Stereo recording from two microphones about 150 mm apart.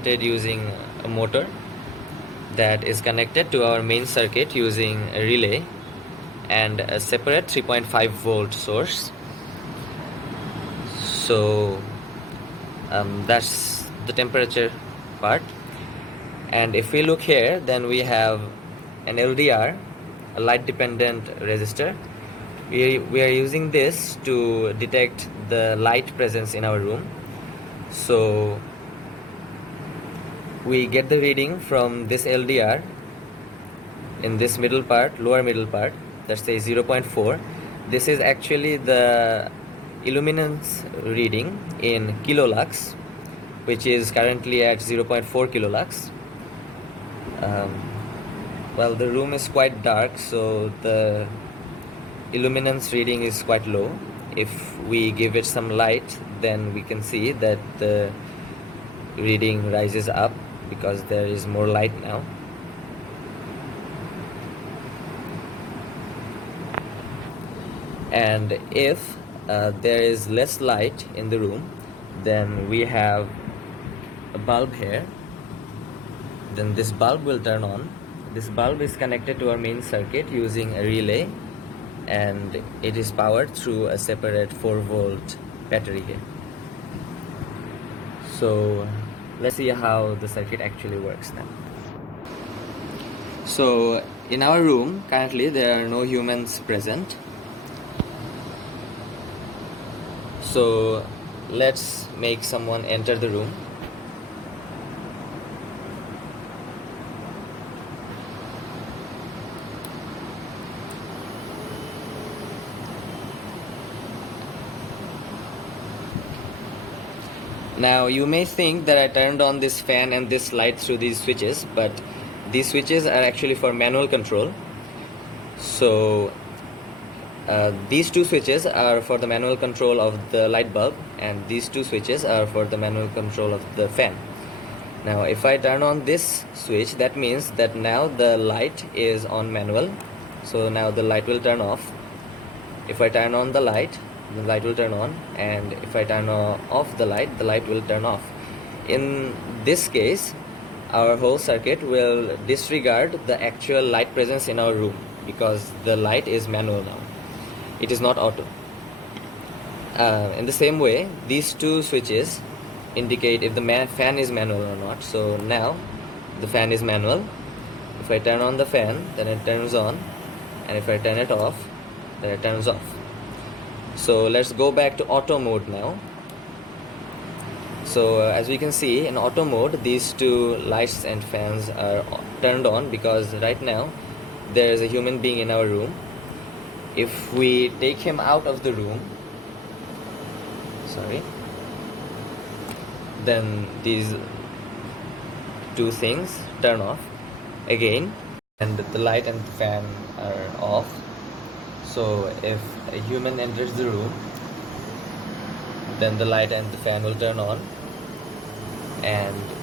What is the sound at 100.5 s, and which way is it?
Speech, 45° left (ahead or behind).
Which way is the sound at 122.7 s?
85° left.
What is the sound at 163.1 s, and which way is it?
Speech, 75° left (ahead or behind).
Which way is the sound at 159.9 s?
65° left (ahead or behind).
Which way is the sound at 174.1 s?
80° left.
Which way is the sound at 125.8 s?
75° left (ahead or behind).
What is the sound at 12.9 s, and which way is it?
Speech, 45° left (ahead or behind).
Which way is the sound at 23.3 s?
55° left (ahead or behind).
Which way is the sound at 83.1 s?
60° left (ahead or behind).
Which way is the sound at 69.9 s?
55° left (ahead or behind).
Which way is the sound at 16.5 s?
50° left (ahead or behind).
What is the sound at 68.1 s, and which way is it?
Speech, 50° left (ahead or behind).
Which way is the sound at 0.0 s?
55° left (ahead or behind).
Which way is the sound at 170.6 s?
70° left (ahead or behind).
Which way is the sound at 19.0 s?
60° left (ahead or behind).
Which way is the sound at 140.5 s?
75° left (ahead or behind).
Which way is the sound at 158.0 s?
65° left (ahead or behind).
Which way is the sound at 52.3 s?
65° left (ahead or behind).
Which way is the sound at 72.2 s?
40° left (ahead or behind).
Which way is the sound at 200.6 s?
35° right (ahead or behind).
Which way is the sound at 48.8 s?
70° left (ahead or behind).